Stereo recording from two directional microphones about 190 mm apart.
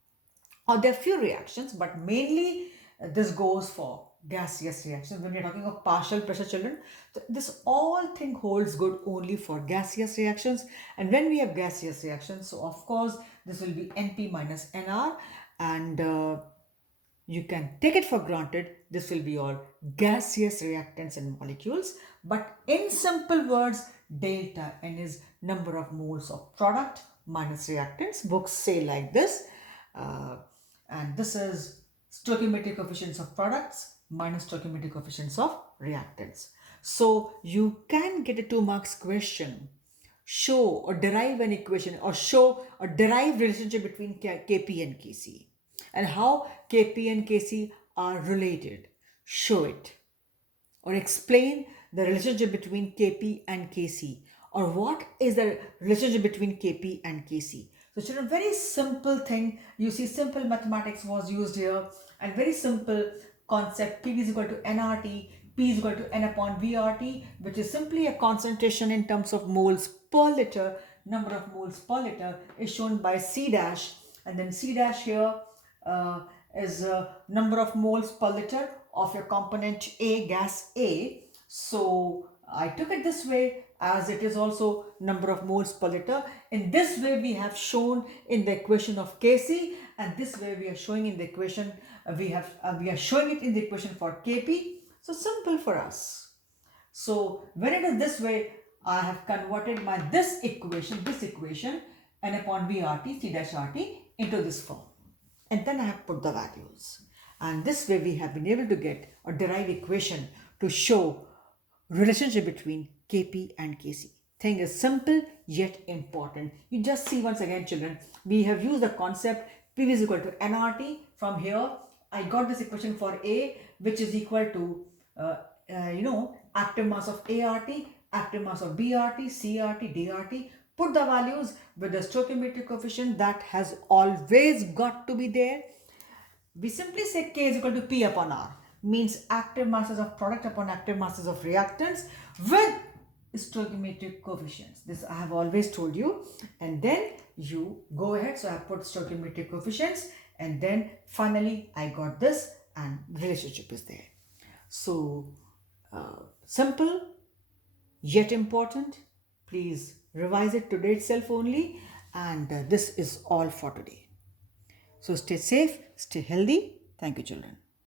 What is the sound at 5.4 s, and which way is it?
Speech, 35° right (ahead or behind).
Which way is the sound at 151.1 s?
35° right (ahead or behind).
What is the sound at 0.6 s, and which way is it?
Speech, 40° right (ahead or behind).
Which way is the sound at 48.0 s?
40° right (ahead or behind).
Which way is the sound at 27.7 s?
45° right (ahead or behind).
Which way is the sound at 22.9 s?
25° right (ahead or behind).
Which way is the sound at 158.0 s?
45° right (ahead or behind).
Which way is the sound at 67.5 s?
35° right (ahead or behind).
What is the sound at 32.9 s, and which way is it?
Speech, 30° right (ahead or behind).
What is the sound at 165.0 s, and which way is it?
Speech, 50° right (ahead or behind).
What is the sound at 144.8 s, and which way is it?
Speech, 15° right (ahead or behind).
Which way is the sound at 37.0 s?
35° right (ahead or behind).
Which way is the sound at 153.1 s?
40° right (ahead or behind).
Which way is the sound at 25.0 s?
35° right (ahead or behind).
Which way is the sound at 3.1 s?
35° right (ahead or behind).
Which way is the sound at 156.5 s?
45° right (ahead or behind).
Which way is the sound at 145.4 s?
35° right (ahead or behind).